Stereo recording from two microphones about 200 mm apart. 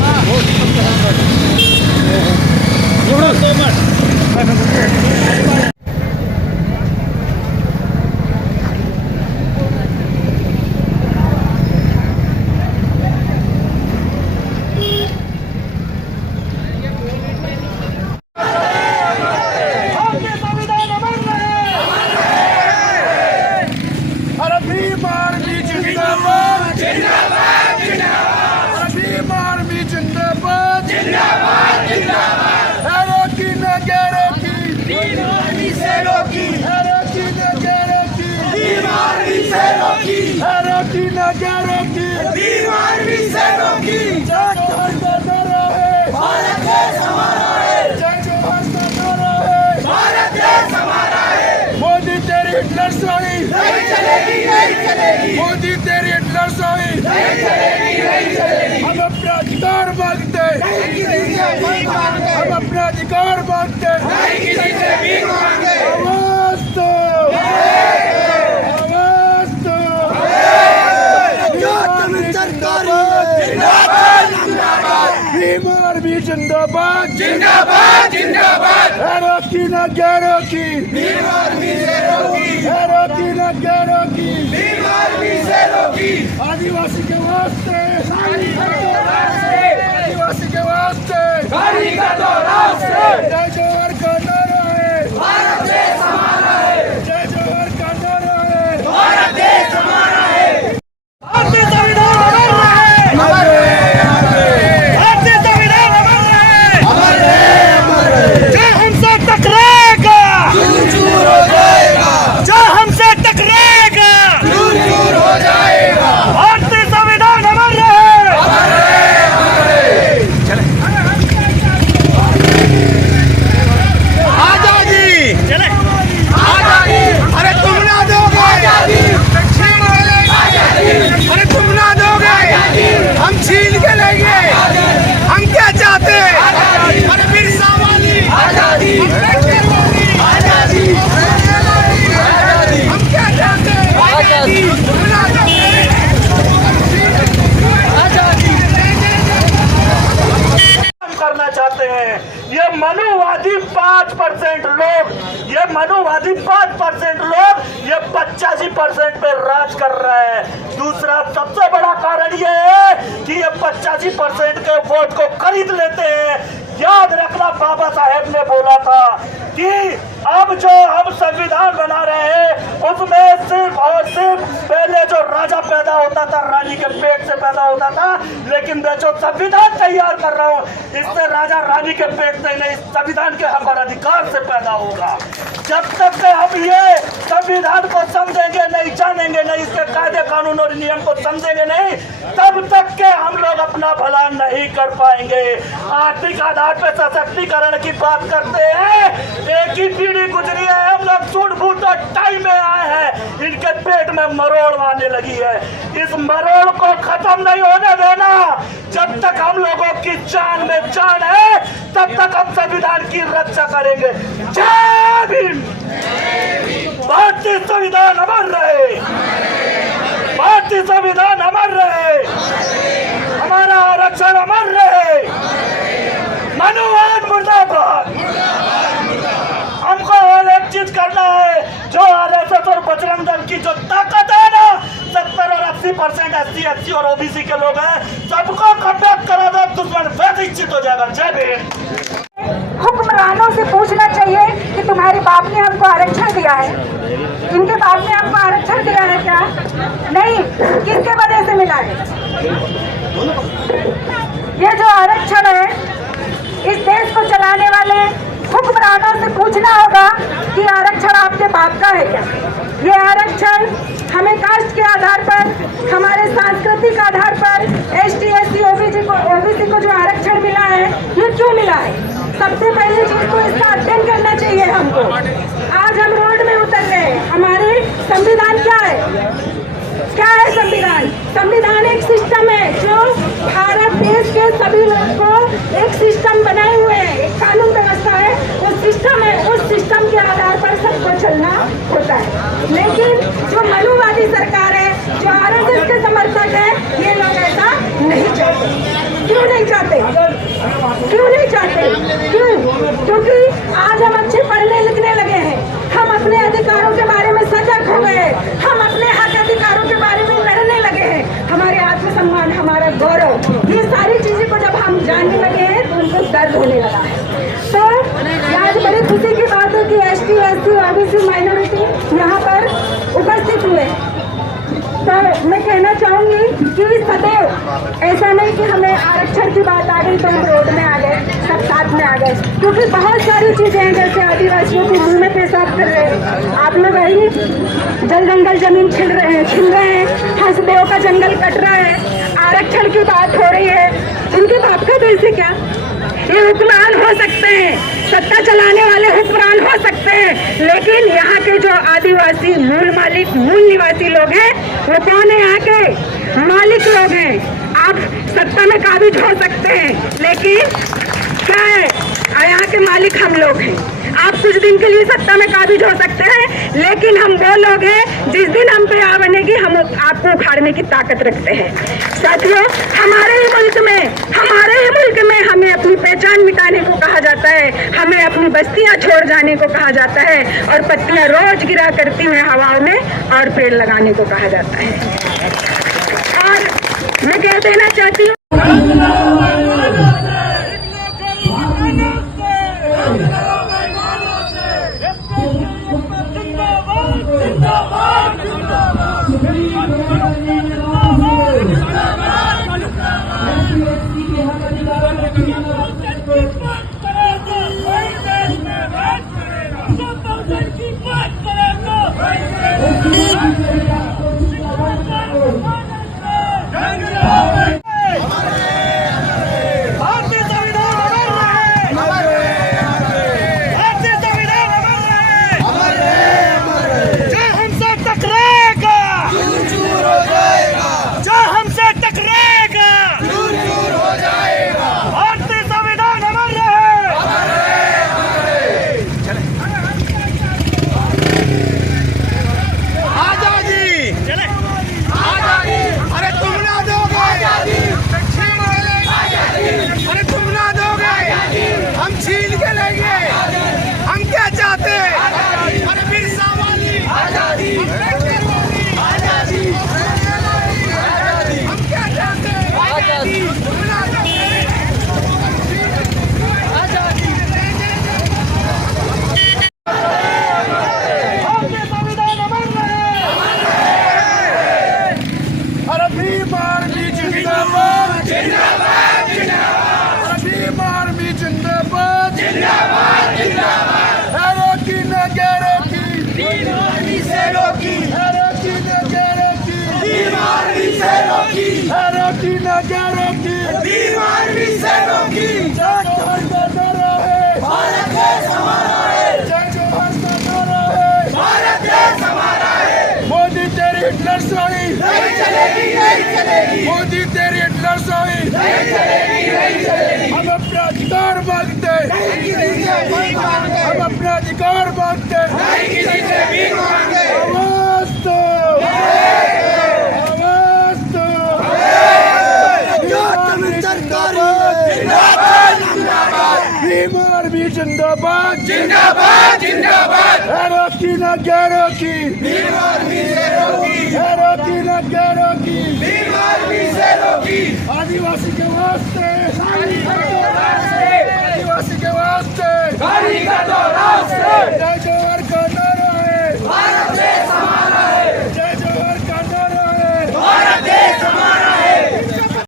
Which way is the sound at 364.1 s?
65° right (ahead or behind).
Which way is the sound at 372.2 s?
60° right (ahead or behind).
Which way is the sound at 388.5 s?
10° right (ahead or behind).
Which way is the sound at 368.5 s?
45° right (ahead or behind).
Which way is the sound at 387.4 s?
65° right (ahead or behind).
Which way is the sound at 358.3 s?
55° right (ahead or behind).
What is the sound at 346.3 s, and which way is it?
A man's voice, 55° right (ahead or behind).